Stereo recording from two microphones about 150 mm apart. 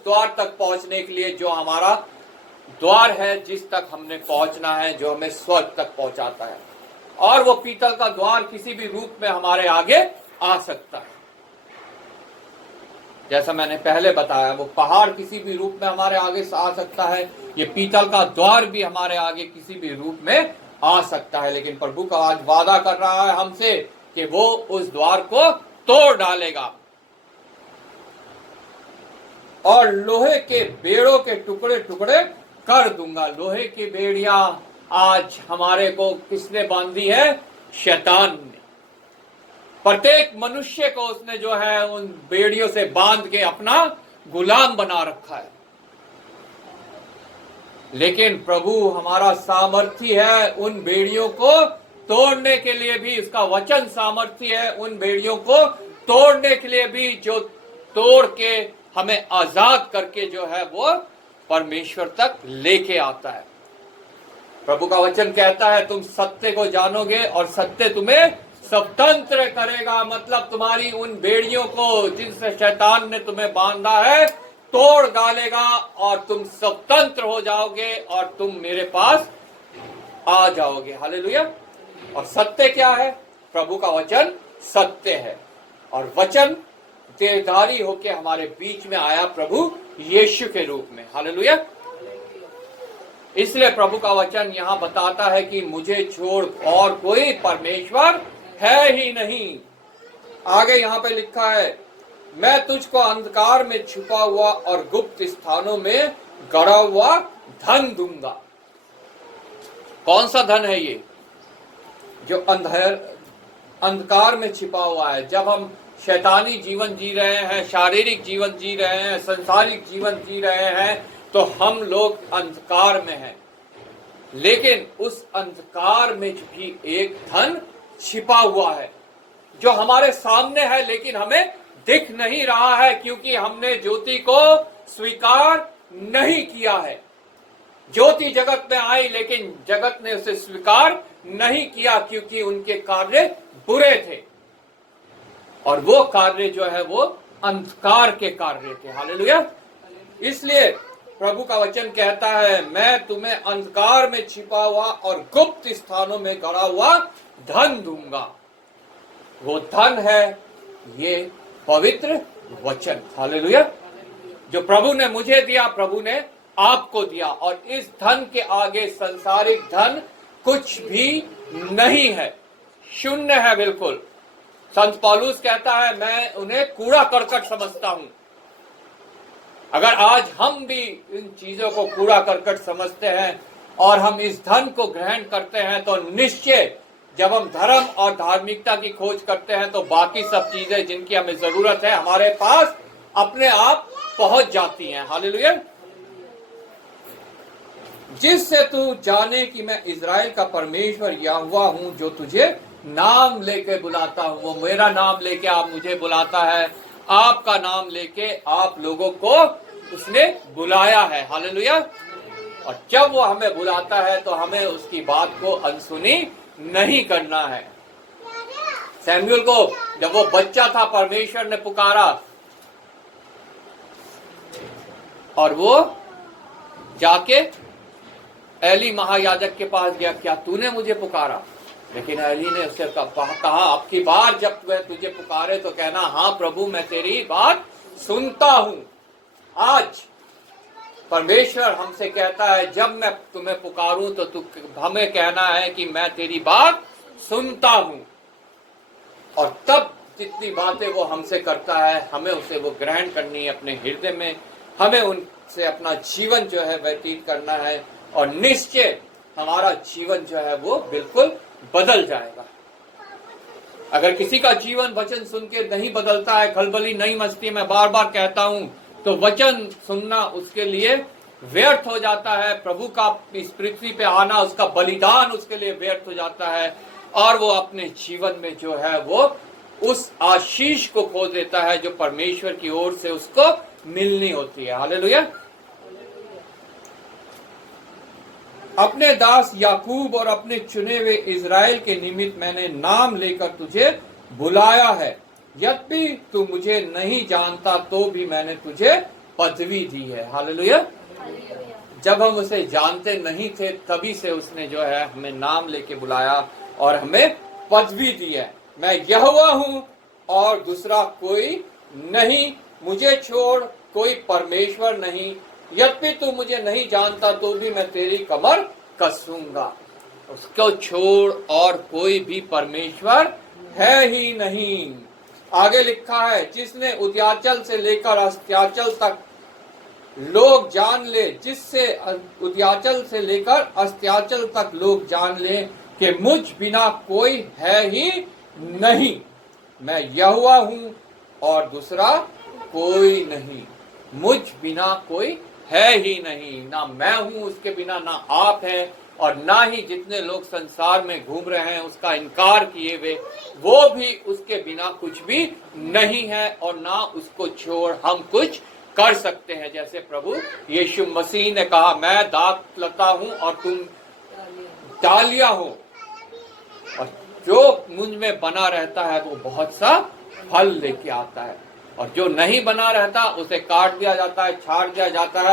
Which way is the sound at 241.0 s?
20° left (ahead or behind).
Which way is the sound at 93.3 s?
10° left (ahead or behind).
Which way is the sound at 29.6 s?
20° left (ahead or behind).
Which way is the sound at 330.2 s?
20° left (ahead or behind).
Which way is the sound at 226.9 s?
10° left (ahead or behind).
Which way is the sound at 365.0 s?
20° left (ahead or behind).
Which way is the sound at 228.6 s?
10° left (ahead or behind).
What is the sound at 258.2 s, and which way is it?
Speech, 15° left (ahead or behind).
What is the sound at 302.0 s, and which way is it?
A man's voice, 20° left (ahead or behind).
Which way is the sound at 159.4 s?
10° left (ahead or behind).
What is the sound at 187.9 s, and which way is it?
Speech, 15° left (ahead or behind).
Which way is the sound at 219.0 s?
15° left (ahead or behind).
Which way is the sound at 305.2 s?
10° left (ahead or behind).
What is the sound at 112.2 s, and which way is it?
Speech, 20° left (ahead or behind).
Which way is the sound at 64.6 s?
20° left (ahead or behind).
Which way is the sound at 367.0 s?
15° left (ahead or behind).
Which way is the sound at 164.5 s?
15° left (ahead or behind).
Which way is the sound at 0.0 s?
15° left (ahead or behind).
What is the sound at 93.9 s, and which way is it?
Speech, 10° left (ahead or behind).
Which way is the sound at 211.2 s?
5° left (ahead or behind).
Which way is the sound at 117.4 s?
5° left (ahead or behind).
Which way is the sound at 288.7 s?
20° left (ahead or behind).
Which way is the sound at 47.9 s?
10° left (ahead or behind).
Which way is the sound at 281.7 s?
10° left (ahead or behind).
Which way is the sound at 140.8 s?
15° left (ahead or behind).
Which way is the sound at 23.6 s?
25° left (ahead or behind).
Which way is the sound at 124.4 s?
10° left (ahead or behind).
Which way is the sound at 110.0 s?
5° left (ahead or behind).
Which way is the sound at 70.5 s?
15° left (ahead or behind).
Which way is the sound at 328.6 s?
20° left (ahead or behind).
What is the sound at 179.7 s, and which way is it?
A man's voice, 10° left (ahead or behind).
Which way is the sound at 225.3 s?
10° left (ahead or behind).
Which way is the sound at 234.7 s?
15° left (ahead or behind).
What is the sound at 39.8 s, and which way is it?
A man's voice, 15° left (ahead or behind).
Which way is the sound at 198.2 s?
20° left (ahead or behind).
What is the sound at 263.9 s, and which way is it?
Speech, 10° left (ahead or behind).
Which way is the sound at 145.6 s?
15° left (ahead or behind).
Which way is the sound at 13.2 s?
10° left (ahead or behind).